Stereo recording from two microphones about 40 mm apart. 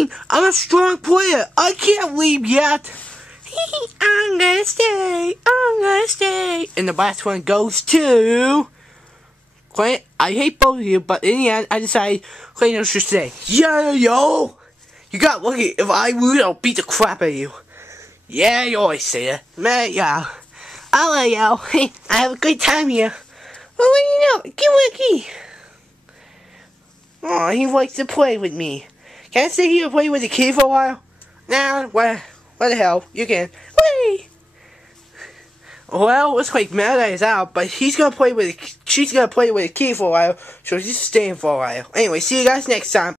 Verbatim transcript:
I'm a strong player. I can't leave yet. I'm gonna stay. I'm gonna stay. And the last one goes to Clint. I hate both of you, but in the end, I decided Clayton should stay. Yeah, yo. You got lucky. If I lose, I'll beat the crap out of you. Yeah, you always say that. Man, yeah. I'll let y'all. Hey, I have a good time here. Well, what do you know? Get lucky. Aw, he likes to play with me. Can I stay here and play with the kid for a while? Nah, what, what the hell? You can. Wait. Well, it's like Mad is out, but he's gonna play with. She's gonna play with the kid for a while, so she's staying for a while. Anyway, see you guys next time.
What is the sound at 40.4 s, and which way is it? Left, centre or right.
Speech, left.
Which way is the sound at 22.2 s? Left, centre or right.
Centre.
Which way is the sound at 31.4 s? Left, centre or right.
Centre.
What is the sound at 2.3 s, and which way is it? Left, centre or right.
Speech, right.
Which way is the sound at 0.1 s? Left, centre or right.
Centre.